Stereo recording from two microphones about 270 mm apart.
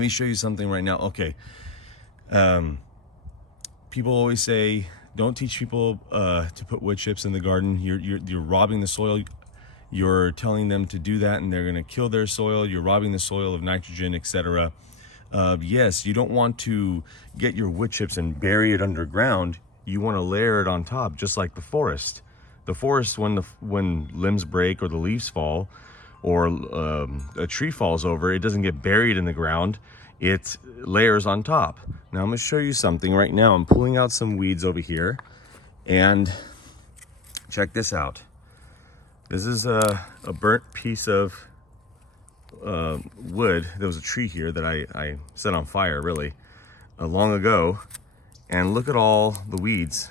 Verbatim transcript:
Let me show you something right now. Okay. Um, people always say, don't teach people uh, to put wood chips in the garden. You're, you're, you're robbing the soil. You're telling them to do that and they're going to kill their soil. You're robbing the soil of nitrogen, et cetera. Uh, yes, you don't want to get your wood chips and bury it underground. You want to layer it on top, just like the forest. The forest, when the when limbs break or the leaves fall, or um, a tree falls over, it doesn't get buried in the ground. It layers on top. Now I'm going to show you something right now. I'm pulling out some weeds over here, and check this out. This is a, a burnt piece of uh, wood. There was a tree here that I, I set on fire, really, uh, long ago. And look at all the weeds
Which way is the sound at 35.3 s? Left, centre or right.
Centre.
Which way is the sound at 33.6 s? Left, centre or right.
Centre.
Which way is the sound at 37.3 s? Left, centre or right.
Centre.